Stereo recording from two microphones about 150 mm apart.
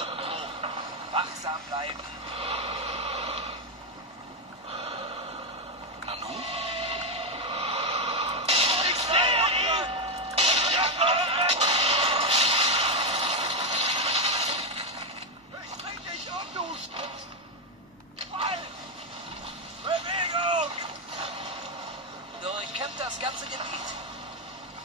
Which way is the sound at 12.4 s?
45° right (ahead or behind).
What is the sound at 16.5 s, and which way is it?
Vehicle, 40° right (ahead or behind).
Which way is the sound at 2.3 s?
40° right (ahead or behind).